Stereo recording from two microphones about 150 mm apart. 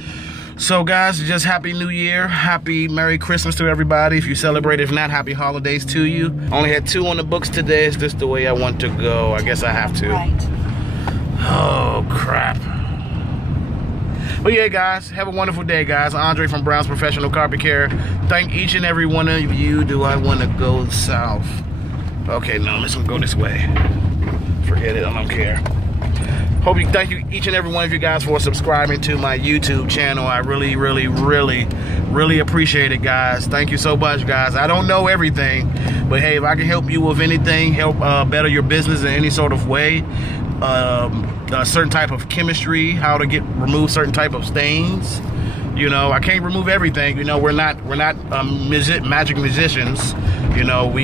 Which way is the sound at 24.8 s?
Centre (ahead or behind).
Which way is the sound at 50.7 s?
15° left (ahead or behind).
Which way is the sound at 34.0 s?
15° left (ahead or behind).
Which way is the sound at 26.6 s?
15° left (ahead or behind).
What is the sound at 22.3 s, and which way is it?
Speech, 20° left (ahead or behind).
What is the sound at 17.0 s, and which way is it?
Speech, 10° left (ahead or behind).